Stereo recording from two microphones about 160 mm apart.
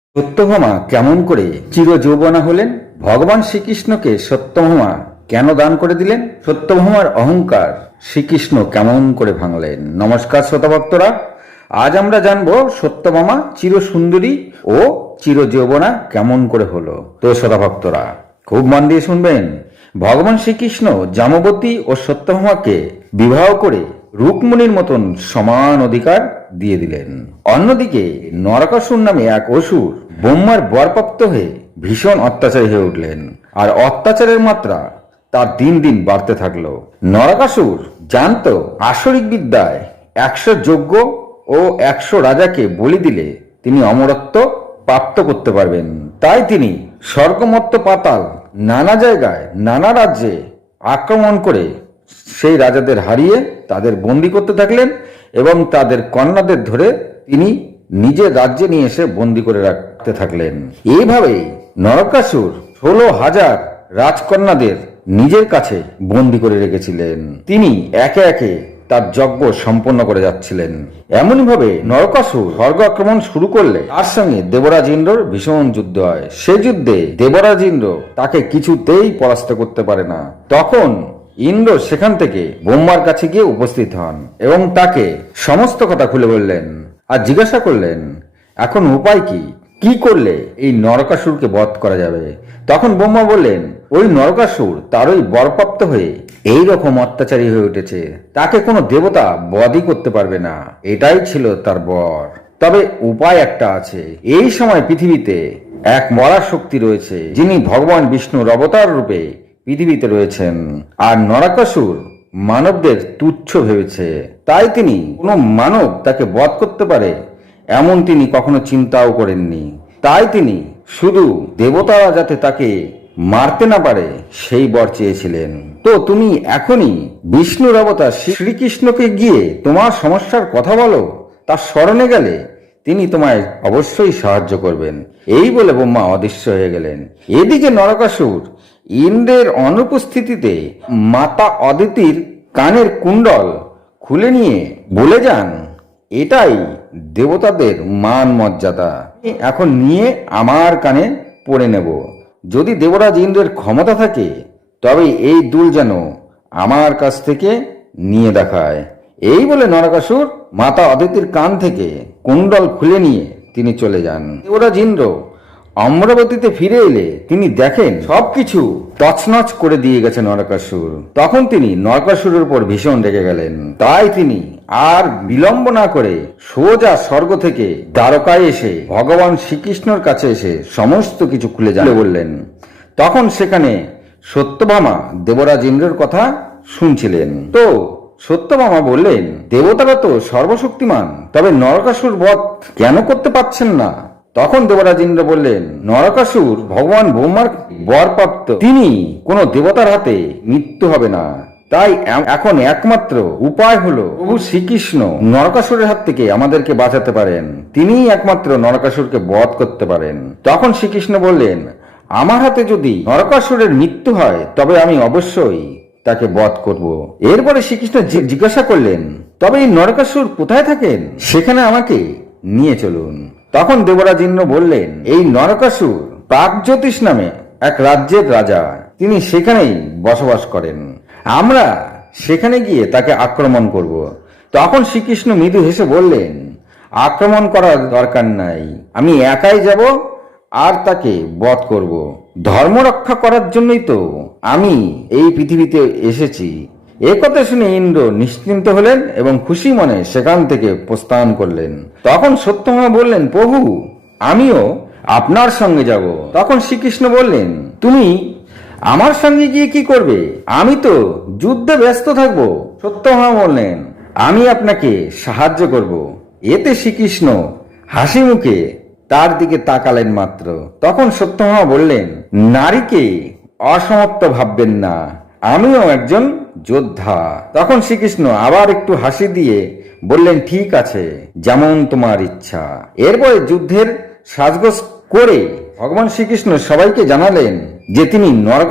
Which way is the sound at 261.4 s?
10° left (ahead or behind).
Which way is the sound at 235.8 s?
15° left (ahead or behind).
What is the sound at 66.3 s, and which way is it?
A man's voice, 15° left (ahead or behind).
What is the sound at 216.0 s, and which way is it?
A man's voice, 10° left (ahead or behind).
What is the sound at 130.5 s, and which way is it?
A man's voice, 25° left (ahead or behind).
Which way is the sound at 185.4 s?
20° left (ahead or behind).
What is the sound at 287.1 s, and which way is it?
A man's voice, 15° left (ahead or behind).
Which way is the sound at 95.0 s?
10° left (ahead or behind).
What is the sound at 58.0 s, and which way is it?
A man's voice, 20° left (ahead or behind).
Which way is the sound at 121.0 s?
15° left (ahead or behind).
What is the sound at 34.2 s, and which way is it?
A man's voice, 10° left (ahead or behind).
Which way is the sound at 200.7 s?
15° left (ahead or behind).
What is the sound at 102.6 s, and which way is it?
A man's voice, 10° left (ahead or behind).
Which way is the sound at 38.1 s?
10° left (ahead or behind).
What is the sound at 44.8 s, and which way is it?
A man's voice, 10° left (ahead or behind).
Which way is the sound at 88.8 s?
Centre (ahead or behind).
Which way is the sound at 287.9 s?
Centre (ahead or behind).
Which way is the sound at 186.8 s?
Centre (ahead or behind).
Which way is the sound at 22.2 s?
5° left (ahead or behind).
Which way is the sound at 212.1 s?
20° left (ahead or behind).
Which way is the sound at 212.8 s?
Centre (ahead or behind).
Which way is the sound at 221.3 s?
20° left (ahead or behind).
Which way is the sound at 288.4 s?
10° left (ahead or behind).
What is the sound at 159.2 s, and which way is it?
A man's voice, 10° left (ahead or behind).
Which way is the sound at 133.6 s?
20° left (ahead or behind).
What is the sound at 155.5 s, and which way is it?
A man's voice, 10° left (ahead or behind).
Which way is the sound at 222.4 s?
5° left (ahead or behind).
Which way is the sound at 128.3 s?
Centre (ahead or behind).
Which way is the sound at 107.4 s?
5° left (ahead or behind).